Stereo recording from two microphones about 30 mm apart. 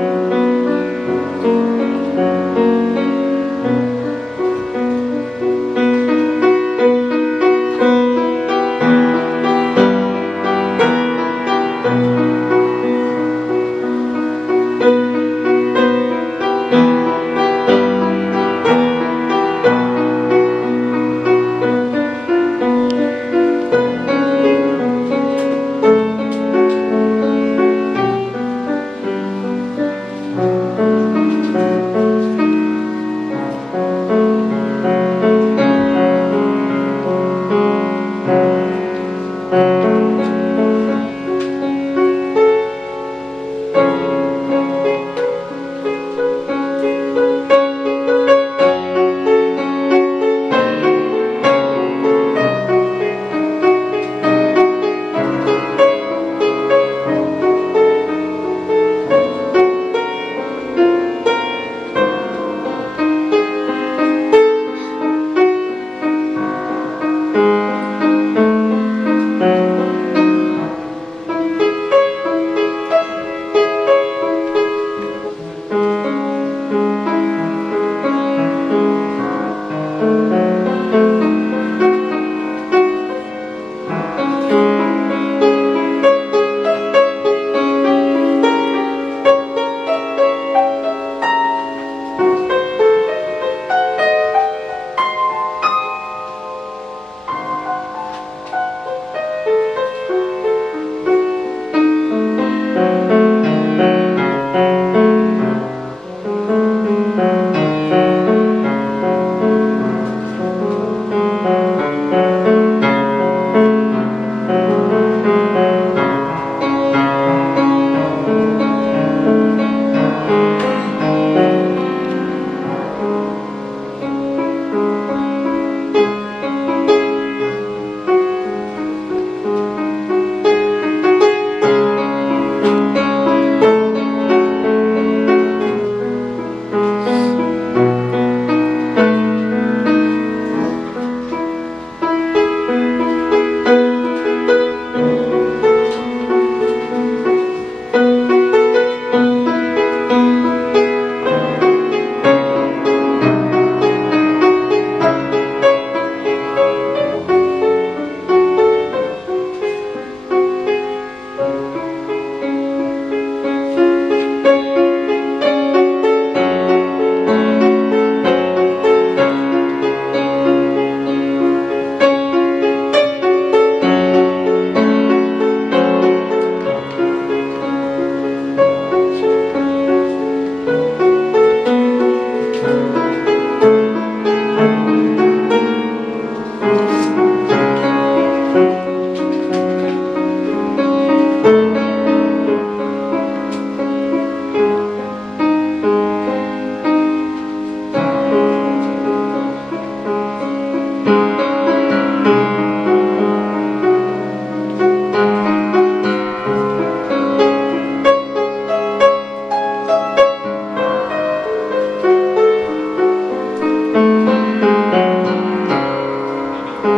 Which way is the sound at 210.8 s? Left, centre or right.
Centre.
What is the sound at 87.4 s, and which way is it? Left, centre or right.
Music, centre.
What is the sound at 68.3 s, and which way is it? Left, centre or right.
Music, centre.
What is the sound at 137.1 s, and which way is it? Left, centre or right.
Music, right.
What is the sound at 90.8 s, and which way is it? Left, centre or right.
Music, right.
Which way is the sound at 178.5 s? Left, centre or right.
Centre.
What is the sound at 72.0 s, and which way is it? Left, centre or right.
Music, centre.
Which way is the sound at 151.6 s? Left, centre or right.
Right.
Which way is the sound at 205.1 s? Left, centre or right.
Centre.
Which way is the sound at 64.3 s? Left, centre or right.
Right.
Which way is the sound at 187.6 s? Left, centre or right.
Centre.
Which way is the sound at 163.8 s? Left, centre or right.
Centre.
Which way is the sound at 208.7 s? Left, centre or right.
Centre.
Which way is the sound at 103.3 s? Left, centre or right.
Centre.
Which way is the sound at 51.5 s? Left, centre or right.
Centre.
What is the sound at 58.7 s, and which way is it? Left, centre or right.
Music, centre.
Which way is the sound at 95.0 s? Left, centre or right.
Centre.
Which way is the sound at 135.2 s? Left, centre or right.
Right.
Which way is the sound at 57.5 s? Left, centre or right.
Centre.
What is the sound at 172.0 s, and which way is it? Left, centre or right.
Music, centre.